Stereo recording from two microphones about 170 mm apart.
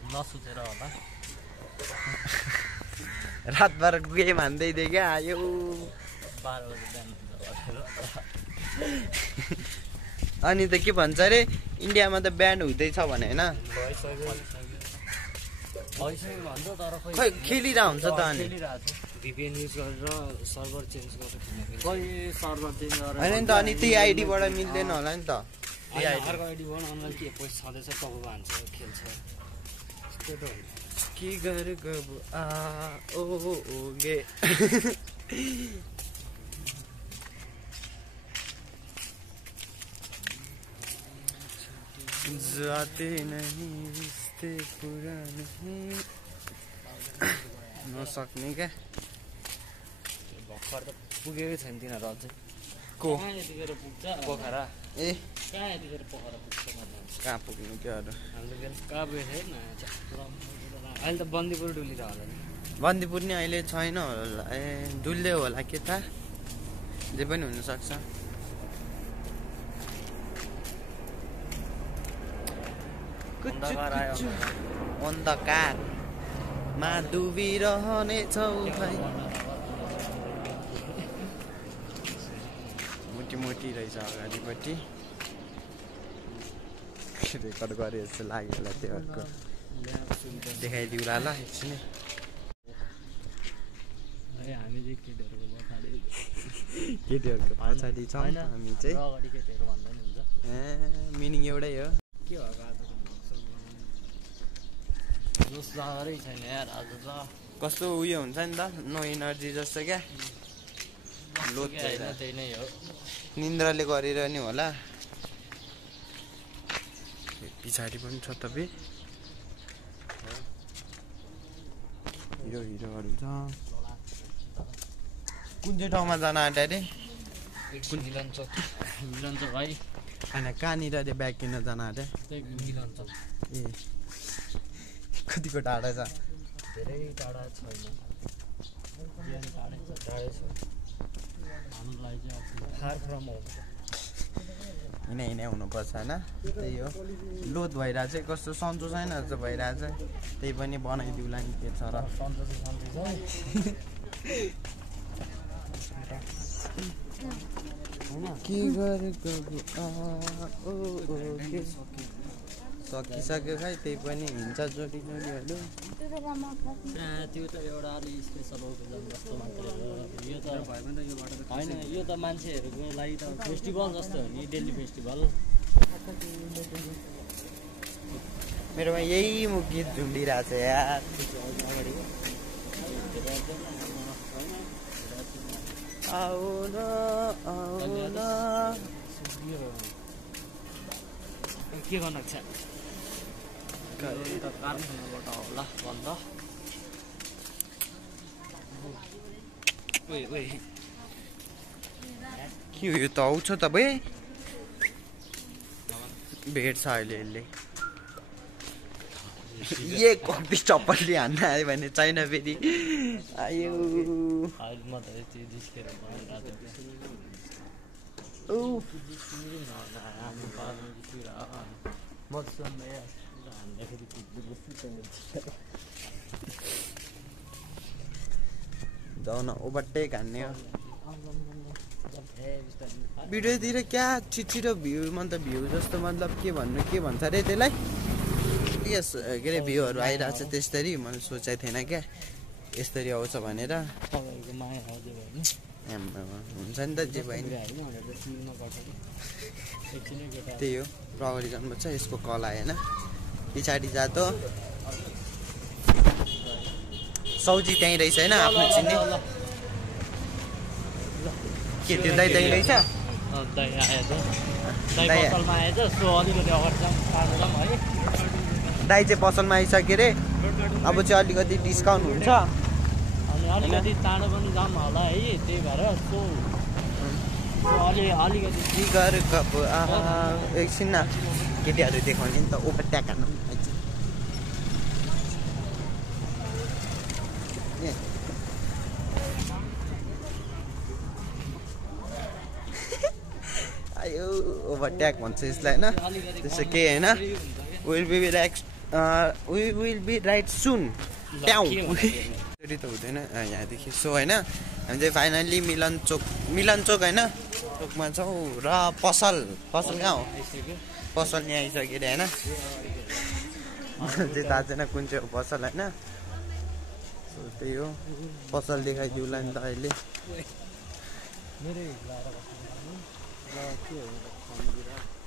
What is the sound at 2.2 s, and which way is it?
A man's voice, centre (ahead or behind).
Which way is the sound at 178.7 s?
5° right (ahead or behind).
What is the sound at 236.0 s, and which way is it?
Speech, 15° right (ahead or behind).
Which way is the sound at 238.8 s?
5° left (ahead or behind).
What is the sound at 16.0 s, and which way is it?
A man's voice, 5° left (ahead or behind).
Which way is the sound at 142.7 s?
55° left (ahead or behind).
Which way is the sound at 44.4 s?
5° right (ahead or behind).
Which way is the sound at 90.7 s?
5° right (ahead or behind).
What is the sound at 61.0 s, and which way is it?
A man's voice, 50° left (ahead or behind).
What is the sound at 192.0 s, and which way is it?
Speech, 35° left (ahead or behind).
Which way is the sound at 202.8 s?
5° right (ahead or behind).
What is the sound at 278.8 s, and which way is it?
Speech, centre (ahead or behind).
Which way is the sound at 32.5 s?
10° right (ahead or behind).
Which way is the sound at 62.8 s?
Centre (ahead or behind).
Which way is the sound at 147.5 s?
10° left (ahead or behind).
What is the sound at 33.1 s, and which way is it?
Speech, centre (ahead or behind).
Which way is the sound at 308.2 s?
20° right (ahead or behind).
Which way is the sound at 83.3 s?
5° left (ahead or behind).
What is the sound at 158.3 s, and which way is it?
Speech, 10° left (ahead or behind).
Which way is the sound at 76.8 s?
10° right (ahead or behind).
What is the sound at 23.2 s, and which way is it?
Speech, 10° right (ahead or behind).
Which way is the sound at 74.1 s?
Centre (ahead or behind).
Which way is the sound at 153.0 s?
20° left (ahead or behind).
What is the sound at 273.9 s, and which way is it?
Speech, 40° left (ahead or behind).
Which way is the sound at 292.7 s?
10° left (ahead or behind).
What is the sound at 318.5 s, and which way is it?
Speech, 20° left (ahead or behind).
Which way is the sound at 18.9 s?
40° left (ahead or behind).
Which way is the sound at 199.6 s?
Centre (ahead or behind).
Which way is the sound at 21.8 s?
5° left (ahead or behind).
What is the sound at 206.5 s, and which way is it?
Speech, 5° right (ahead or behind).